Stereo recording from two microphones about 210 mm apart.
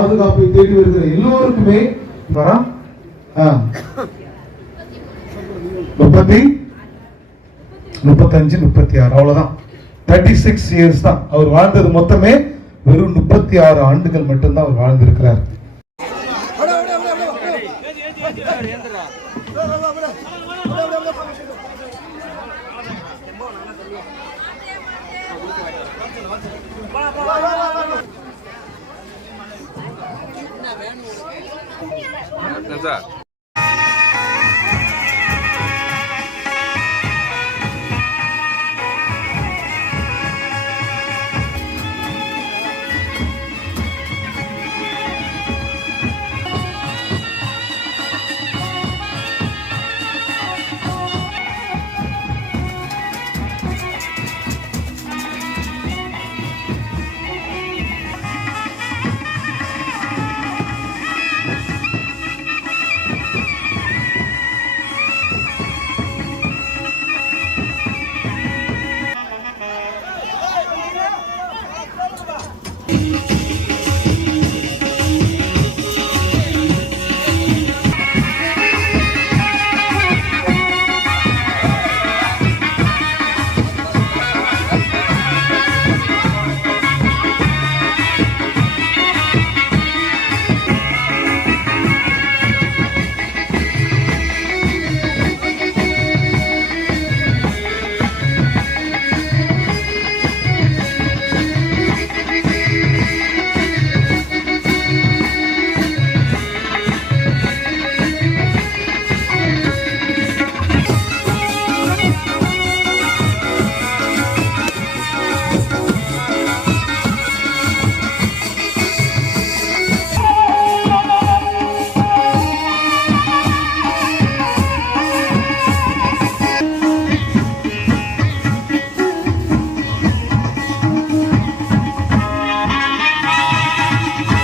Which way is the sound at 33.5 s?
20° right (ahead or behind).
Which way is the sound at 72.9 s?
40° right (ahead or behind).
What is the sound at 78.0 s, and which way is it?
Music, 10° right (ahead or behind).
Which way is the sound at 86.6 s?
10° left (ahead or behind).